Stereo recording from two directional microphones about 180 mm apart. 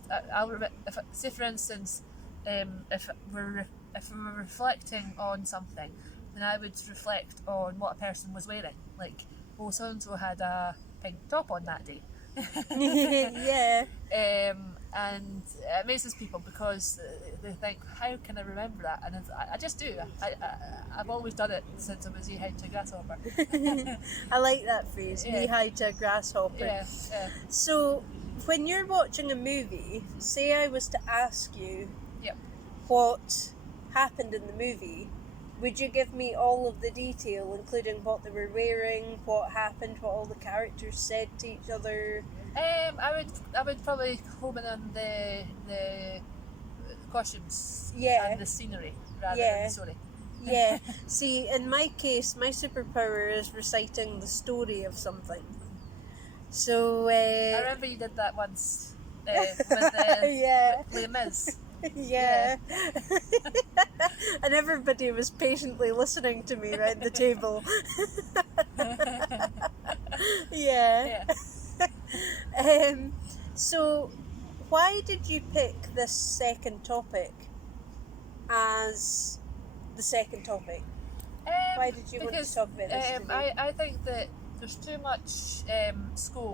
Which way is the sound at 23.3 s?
15° right (ahead or behind).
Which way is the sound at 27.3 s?
15° right (ahead or behind).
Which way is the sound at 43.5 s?
15° left (ahead or behind).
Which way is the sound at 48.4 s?
15° left (ahead or behind).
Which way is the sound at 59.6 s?
15° right (ahead or behind).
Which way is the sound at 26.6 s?
15° left (ahead or behind).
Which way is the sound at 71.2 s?
15° right (ahead or behind).